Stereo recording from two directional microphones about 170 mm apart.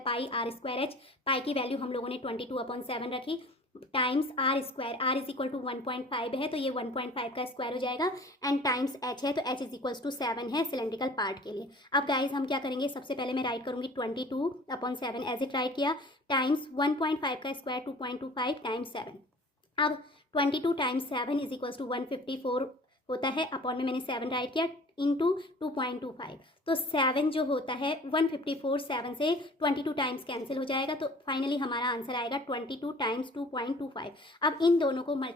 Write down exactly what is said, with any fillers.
Pi are square H. पाई की value हम लोगों ने ट्वेंटी टू अपॉन सेवन रखी times are square, are is equal to one point five है तो ये वन पॉइंट फाइव का स्क्वायर हो जाएगा एंड टाइम्स एच है तो H is equals to seven है सिलेंड्रिकल पार्ट के लिए। अब गाइज हम क्या करेंगे, सबसे पहले मैं राइट करूंगी twenty two upon seven as it right किया टाइम्स वन पॉइंट फाइव का square two point two five times seven. अब twenty two times seven is equals to one fifty four होता है, अपॉन में मैंने सेवन राइट किया into two point two five तो seven जो होता है वन फिफ्टी फोर सेवन से ट्वेंटी टू टाइम्स कैंसिल हो जाएगा तो फाइनली हमारा आंसर आएगा twenty two times two point two five. अब इन दोनों को मल्टी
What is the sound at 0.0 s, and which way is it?
A woman's voice, 30° left (ahead or behind).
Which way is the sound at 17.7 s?
30° left (ahead or behind).